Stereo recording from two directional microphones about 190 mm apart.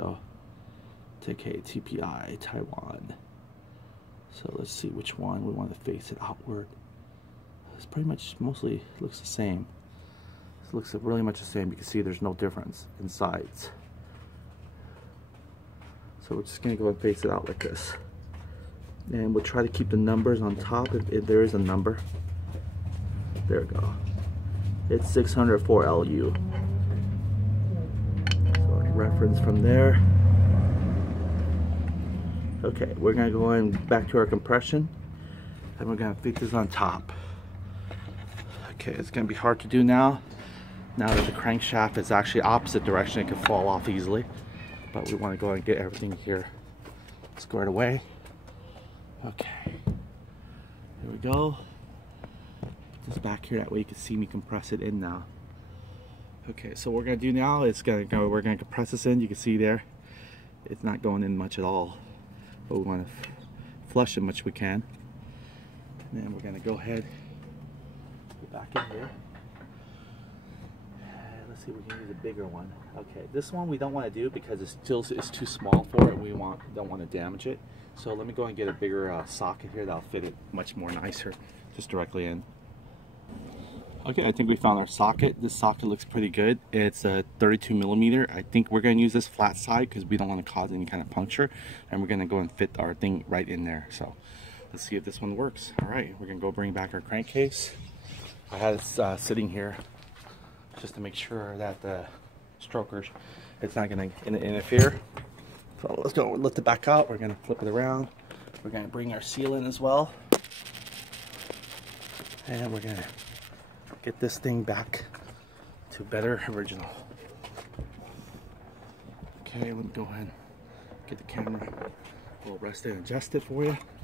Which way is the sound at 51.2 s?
35° right (ahead or behind).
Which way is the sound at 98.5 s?
5° right (ahead or behind).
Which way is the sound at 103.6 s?
10° right (ahead or behind).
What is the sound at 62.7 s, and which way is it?
Speech, 45° right (ahead or behind).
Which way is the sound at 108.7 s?
15° left (ahead or behind).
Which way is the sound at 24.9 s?
15° left (ahead or behind).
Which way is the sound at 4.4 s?
35° left (ahead or behind).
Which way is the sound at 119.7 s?
60° right (ahead or behind).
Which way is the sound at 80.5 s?
50° right (ahead or behind).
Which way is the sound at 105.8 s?
20° right (ahead or behind).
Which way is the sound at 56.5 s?
50° right (ahead or behind).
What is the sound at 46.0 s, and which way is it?
Speech, 25° left (ahead or behind).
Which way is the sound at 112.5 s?
10° left (ahead or behind).